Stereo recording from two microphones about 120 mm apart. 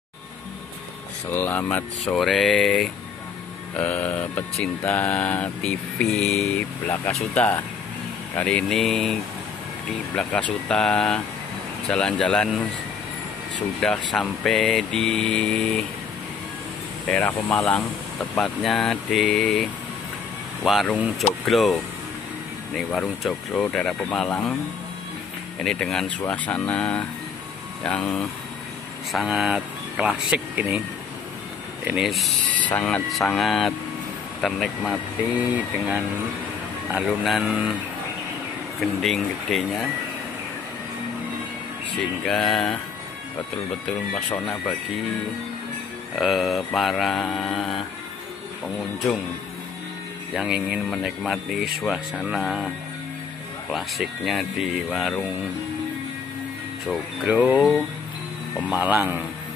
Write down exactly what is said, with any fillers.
Selamat sore eh, pecinta T V Blakasuta. Kali ini di Blakasuta jalan-jalan sudah sampai di daerah Pemalang, tepatnya di Warung Joglo. Ini Warung Joglo daerah Pemalang. Ini dengan suasana yang sangat klasik ini. Ini sangat-sangat ternikmati dengan alunan gending gedenya, sehingga betul-betul mempesona bagi eh, para pengunjung yang ingin menikmati suasana klasiknya di Warung Joglo Pemalang.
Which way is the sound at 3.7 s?
10° left (ahead or behind).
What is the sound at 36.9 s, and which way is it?
Speech, 5° right (ahead or behind).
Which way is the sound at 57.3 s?
10° right (ahead or behind).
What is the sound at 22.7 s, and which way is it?
Speech, centre (ahead or behind).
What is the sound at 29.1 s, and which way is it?
Speech, centre (ahead or behind).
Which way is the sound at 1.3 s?
15° left (ahead or behind).